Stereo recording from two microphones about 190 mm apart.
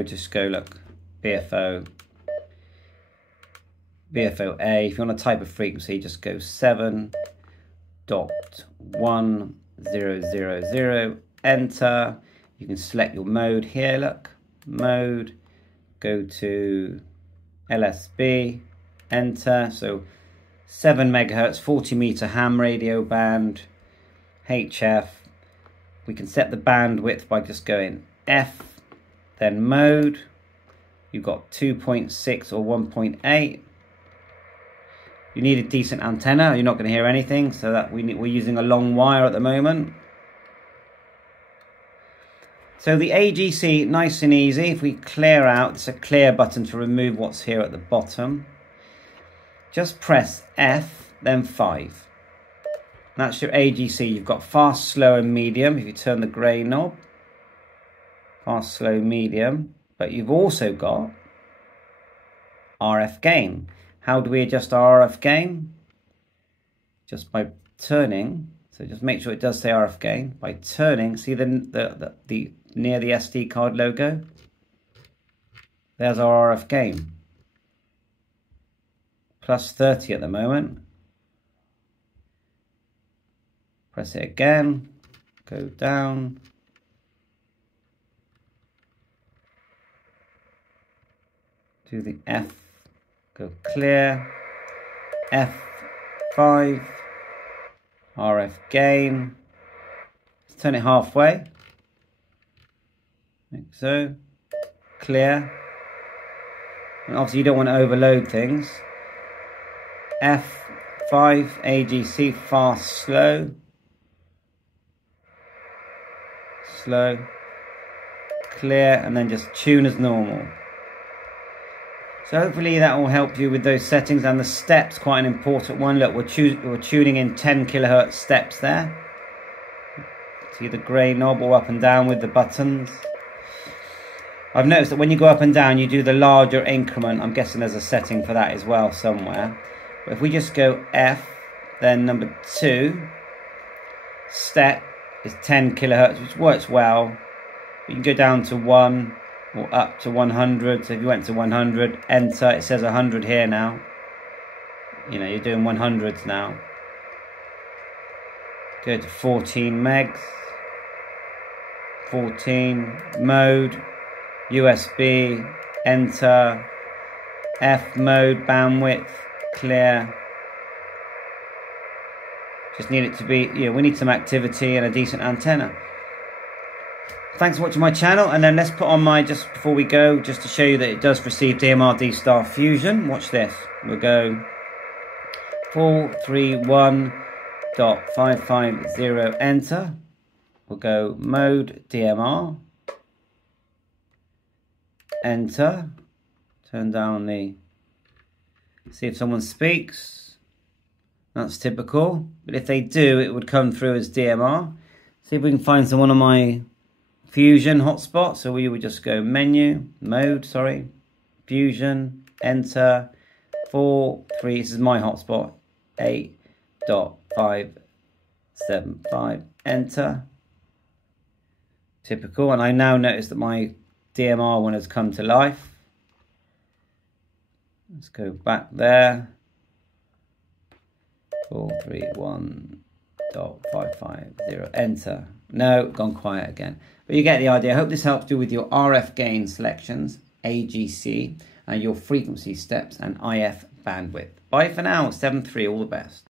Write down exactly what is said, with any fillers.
Just go look, B F O, B F O A. If you want to type a frequency, just go seven dot one zero zero zero, enter. You can select your mode here, look, mode, go to L S B, enter. So seven megahertz, forty meter ham radio band, H F. We can set the bandwidth by just going F, then mode. You've got two point six or one point eight. You need a decent antenna. You're not going to hear anything, so that we need, we're using a long wire at the moment. So the A G C, nice and easy. If we clear out, it's a clear button to remove what's here at the bottom. Just press F, then five. That's your A G C. You've got fast, slow, and medium. If you turn the grey knob, fast, slow, medium. But you've also got R F gain. How do we adjust our R F gain? Just by turning. So just make sure it does say R F gain. By turning, see the, the, the, the near the S D card logo? There's our R F gain. Plus thirty at the moment. Press it again. Go down. Do the F, go clear, F five, R F gain, let's turn it halfway, like so, clear, and obviously you don't want to overload things, F five, A G C, fast, slow, slow, clear, and then just tune as normal. So hopefully that will help you with those settings, and the steps, quite an important one. Look, we're, we're tuning in ten kilohertz steps there. See the grey knob all up and down with the buttons. I've noticed that when you go up and down, you do the larger increment. I'm guessing there's a setting for that as well somewhere. But if we just go F, then number two, step is ten kilohertz, which works well. You can go down to one, or up to one hundred. So if you went to one hundred, enter, it says one hundred here now. You know, you're doing one hundreds now. Go to fourteen megs, fourteen, mode, U S B, enter, F mode, bandwidth, clear. Just need it to be, you know, we need some activity and a decent antenna. Thanks for watching my channel, and then let's put on my, just before we go, just to show you that it does receive D M R D Star Fusion. Watch this. We'll go four three one dot five five zero, enter. We'll go mode D M R, enter. Turn down the, see if someone speaks. That's typical, but if they do, it would come through as D M R. See if we can find some one of my Fusion hotspot. So we would just go menu, mode, sorry, Fusion, enter, four, three, this is my hotspot, eight dot five seven five, enter. Typical, and I now notice that my D M R one has come to life. Let's go back there, four three one dot five five zero, enter. No, gone quiet again. But you get the idea. I hope this helps you with your R F gain selections, A G C, and your frequency steps and I F bandwidth. Bye for now, seven three, all the best.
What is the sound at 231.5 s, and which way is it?
Speech, 5° right (ahead or behind).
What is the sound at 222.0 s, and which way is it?
Speech, 10° left (ahead or behind).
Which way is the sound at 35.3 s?
5° right (ahead or behind).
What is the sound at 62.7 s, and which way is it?
Speech, 10° right (ahead or behind).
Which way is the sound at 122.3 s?
10° right (ahead or behind).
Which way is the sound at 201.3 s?
Centre (ahead or behind).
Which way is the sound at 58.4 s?
5° right (ahead or behind).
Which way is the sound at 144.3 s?
10° right (ahead or behind).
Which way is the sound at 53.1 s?
5° right (ahead or behind).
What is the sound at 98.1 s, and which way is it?
Speech, 10° right (ahead or behind).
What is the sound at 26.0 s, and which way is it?
Speech, 5° right (ahead or behind).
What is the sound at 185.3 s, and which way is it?
Speech, 10° right (ahead or behind).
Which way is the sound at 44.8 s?
5° right (ahead or behind).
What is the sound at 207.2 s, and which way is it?
Speech, 10° left (ahead or behind).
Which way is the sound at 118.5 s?
5° right (ahead or behind).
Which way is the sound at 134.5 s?
5° right (ahead or behind).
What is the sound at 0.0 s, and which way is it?
Speech, 5° right (ahead or behind).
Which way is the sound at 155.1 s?
5° right (ahead or behind).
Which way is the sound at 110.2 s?
10° right (ahead or behind).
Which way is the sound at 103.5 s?
5° right (ahead or behind).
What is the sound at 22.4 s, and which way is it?
Speech, 5° right (ahead or behind).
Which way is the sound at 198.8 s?
Centre (ahead or behind).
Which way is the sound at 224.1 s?
10° right (ahead or behind).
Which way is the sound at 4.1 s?
5° right (ahead or behind).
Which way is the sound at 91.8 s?
5° right (ahead or behind).